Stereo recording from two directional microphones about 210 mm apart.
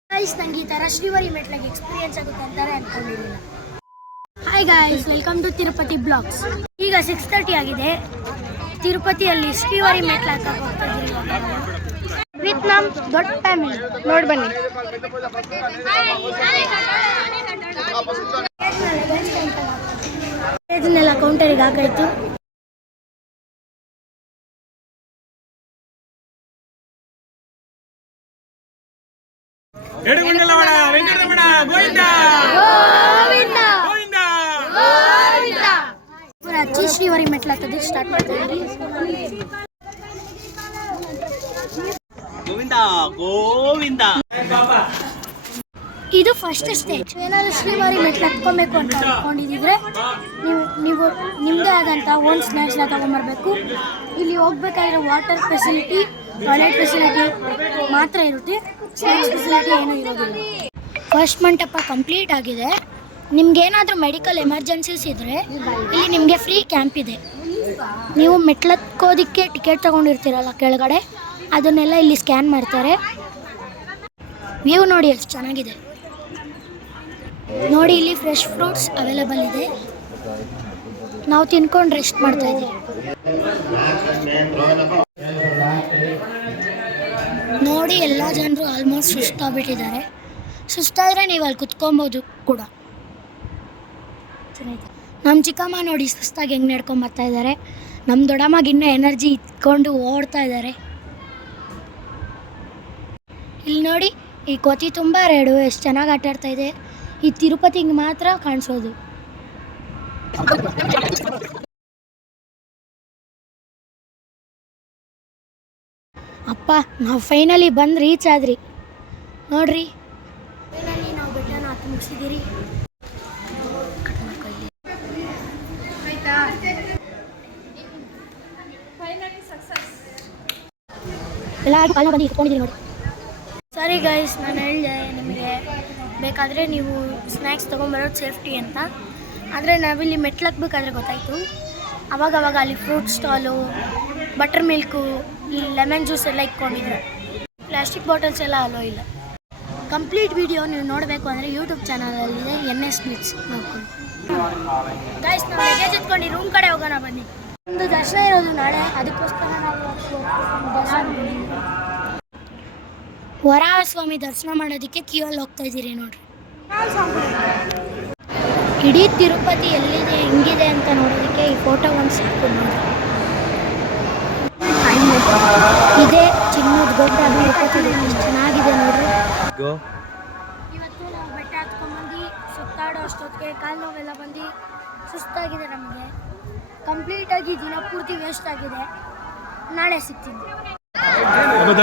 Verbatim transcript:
Guys ನಂಗೆ ಈ ತರ ಶ್ರೀವಾರಿ ಮೆಟ್ಲಾಗಿ ಎಕ್ಸ್ಪೀರಿಯನ್ಸ್ ಆಗುತ್ತೆ ಅಂತಾರೆ ಅನ್ಕೊಂಡಿರಲಿಲ್ಲ. Hi guys, welcome to Tirupati blogs. ಈಗ ಸಿಕ್ಸ್ ತರ್ಟಿ ಆಗಿದೆ. ತಿರುಪತಿಯಲ್ಲಿ ಶ್ರೀವಾರಿ ಮೆಟ್ಲಾಗಿ ಹೋಗ್ತಾ ಇದ್ದೀವಿ ವಿತ್ ನಮ್ ದೊಡ್ಡ ಫ್ಯಾಮಿಲಿ. ನೋಡಿ ಬನ್ನಿ. ಇದನ್ನೆಲ್ಲ ಕೌಂಟರಿಗೆ ಹಾಕಾಯ್ತು. ಹಚ್ಚಿ ಶ್ರೀವಾರಿ ಮೆಟ್ಲು ಹತ್ತೋದಕ್ಕೆ ಸ್ಟಾರ್ಟ್ ಮಾಡ್ತೀವಿ. ಇದು ಫಸ್ಟ್ ಸ್ಟೇಜ್. ಏನಾದ್ರು ಶ್ರೀವಾರಿ ಮೆಟ್ಲು ಹತ್ಕೊಬೇಕು ಅಂತ ಅನ್ಕೊಂಡಿದ್ರೆ ನೀವು ನೀವು ನಿಮ್ಮದೇ ಆದಂಥ ಓನ್ ಸ್ನ್ಯಾಕ್ಸ್ನ ತಗೊಂಬರ್ಬೇಕು. ಇಲ್ಲಿ ಹೋಗ್ಬೇಕಾದ್ರೆ ವಾಟರ್ ಫೆಸಿಲಿಟಿ, ಟಾಯ್ಲೆಟ್ ಫೆಸಿಲಿಟಿ ಮಾತ್ರ ಇರುತ್ತೆ. ಸ್ನ್ಯಾಕ್ಸ್ ಫೆಸಿಲಿಟಿ ಏನೂ ಇರೋದಿಲ್ಲ. ಫಸ್ಟ್ ಮಂಟಪ ಕಂಪ್ಲೀಟ್ ಆಗಿದೆ. ನಿಮ್ಗೇನಾದರೂ ಮೆಡಿಕಲ್ ಎಮರ್ಜೆನ್ಸೀಸ್ ಇದ್ದರೆ ಇಲ್ಲಿ ನಿಮಗೆ ಫ್ರೀ ಕ್ಯಾಂಪ್ ಇದೆ. ನೀವು ಮೆಟ್ಲತ್ಕೋದಕ್ಕೆ ಟಿಕೆಟ್ ತೊಗೊಂಡಿರ್ತೀರಲ್ಲ ಕೆಳಗಡೆ, ಅದನ್ನೆಲ್ಲ ಇಲ್ಲಿ ಸ್ಕ್ಯಾನ್ ಮಾಡ್ತಾರೆ. ವ್ಯೂ ನೋಡಿ ಎಷ್ಟು ಚೆನ್ನಾಗಿದೆ. ನೋಡಿ ಇಲ್ಲಿ ಫ್ರೆಶ್ ಫ್ರೂಟ್ಸ್ ಅವೈಲೇಬಲ್ ಇದೆ. ನಾವು ತಿನ್ಕೊಂಡು ರೆಸ್ಟ್ ಮಾಡ್ತಾ ಇದ್ದೀವಿ. ನೋಡಿ ಎಲ್ಲ ಜನರು ಆಲ್ಮೋಸ್ಟ್ ಸುಸ್ತಾಗ್ಬಿಟ್ಟಿದ್ದಾರೆ. ಸುಸ್ತಾದರೆ ನೀವು ಅಲ್ಲಿ ಕುತ್ಕೊಬೋದು ಕೂಡ. ನಮ್ಮ ಚಿಕ್ಕಮ್ಮ ನೋಡಿ ಸುಸ್ತಾಗಿ ಹೆಂಗೆ ನಡ್ಕೊಂಡು ಬರ್ತಾ ಇದ್ದಾರೆ. ನಮ್ಮ ದೊಡ್ಡಮ್ಮಗೆ ಇನ್ನೂ ಎನರ್ಜಿ ಇಟ್ಕೊಂಡು ಓಡ್ತಾ ಇದ್ದಾರೆ. ಇಲ್ಲಿ ನೋಡಿ ಈ ಕೋತಿ ತುಂಬ ರೇಡು ಎಷ್ಟು ಚೆನ್ನಾಗಿ ಆಟ ಆಡ್ತಾ ಇದೆ. ಈ ತಿರುಪತಿಗೆ ಮಾತ್ರ ಕಾಣಿಸೋದು. ಅಪ್ಪ, ನಾವು ಫೈನಲಿ ಬಂದು ರೀಚ್ ಆದ್ರಿ. ನೋಡ್ರಿ, ಫೈನಲಿ ನಾವು ಬೆಟ್ಟನ ಹತ್ತು ಮುಗಿಸಿದ್ದೀರಿ. ಎಲ್ಲರೂ ಕಾಲ ಬಂದು ಇಟ್ಕೊಂಡಿದ್ದೀರಿ ನೋಡಿ. ಸರಿ ಗೈಸ್, ನಾನು ಹೇಳಿದೆ ನಿಮಗೆ ಬೇಕಾದರೆ ನೀವು ಸ್ನ್ಯಾಕ್ಸ್ ತೊಗೊಂಬರೋದು ಸೇಫ್ಟಿ ಅಂತ. ಆದರೆ ನಾವಿಲ್ಲಿ ಮೆಟ್ಲಕ್ಬೇಕಾದ್ರೆ ಗೊತ್ತಾಯಿತು. ಅವಾಗವಾಗ ಅಲ್ಲಿ fruit stall, butter milk, lemon juice ಎಲ್ಲ ಇಟ್ಕೊಂಡಿದ್ರು. ಪ್ಲಾಸ್ಟಿಕ್ ಬಾಟಲ್ಸ್ ಎಲ್ಲ ಅಲೋ ಇಲ್ಲ. ಕಂಪ್ಲೀಟ್ ವಿಡಿಯೋ ನೀವು ನೋಡಬೇಕು ಅಂದರೆ ಯೂಟ್ಯೂಬ್ ಚಾನಲಲ್ಲಿದೆ, ಎನ್ ಎಸ್ ಬಿಟ್ಸ್ ನೋಡ್ಕೊಂಡು. ಗೈಸ್, ನಾವು ಲಗೇಜ್ ಎತ್ಕೊಂಡು ರೂಮ್ ಕಡೆ ಹೋಗೋಣ ಬನ್ನಿ. ಒಂದು ದರ್ಶನ ಇರೋದು ನಾಳೆ, ಅದಕ್ಕೋಸ್ಕರ ನಾವು ವರಾಹ ಸ್ವಾಮಿ ದರ್ಶನ ಮಾಡೋದಕ್ಕೆ ಕ್ಯೂ ಅಲ್ಲಿ ಹೋಗ್ತಾ ಇದ್ದೀರಿ ನೋಡ್ರಿ. ಇಡೀ ತಿರುಪತಿ ಎಲ್ಲಿದೆ ಹೆಂಗಿದೆ ಅಂತ ನೋಡೋದಕ್ಕೆ ಈ ಫೋಟೋ ಒಂದು ಸಾಕು ನೋಡಿ. ಇದೇ ಚಿನ್ನದ ಗೋಪುರ ತಿರುಪತಿ ಚೆನ್ನಾಗಿದೆ ನೋಡ್ರಿ. ಇವತ್ತು ನಾವು ಬೆಟ್ಟ ಹತ್ಕೊಂಡ್ಬಂದು ಸುತ್ತಾಡೋ ಅಷ್ಟೊತ್ತಿಗೆ ಕಾಲು ನೋವೆಲ್ಲ ಬಂದು ಸುಸ್ತಾಗಿದೆ. ನಮಗೆ ಕಂಪ್ಲೀಟಾಗಿ ದಿನ ಪೂರ್ತಿ ವೇಸ್ಟ್ ಆಗಿದೆ. ನಾಳೆ ಸಿಗ್ತೀನಿ.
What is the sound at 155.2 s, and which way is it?
A woman's voice, 10° right (ahead or behind).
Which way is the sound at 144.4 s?
10° right (ahead or behind).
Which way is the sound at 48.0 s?
15° right (ahead or behind).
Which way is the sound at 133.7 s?
10° right (ahead or behind).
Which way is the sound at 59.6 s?
15° right (ahead or behind).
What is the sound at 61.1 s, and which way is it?
A woman's voice, 40° right (ahead or behind).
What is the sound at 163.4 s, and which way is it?
A woman's voice, 45° right (ahead or behind).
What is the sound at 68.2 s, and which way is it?
Speech, 45° right (ahead or behind).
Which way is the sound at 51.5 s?
15° right (ahead or behind).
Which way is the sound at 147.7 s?
10° right (ahead or behind).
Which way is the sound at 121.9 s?
10° right (ahead or behind).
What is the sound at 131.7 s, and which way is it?
Speech, 35° right (ahead or behind).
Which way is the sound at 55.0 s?
15° right (ahead or behind).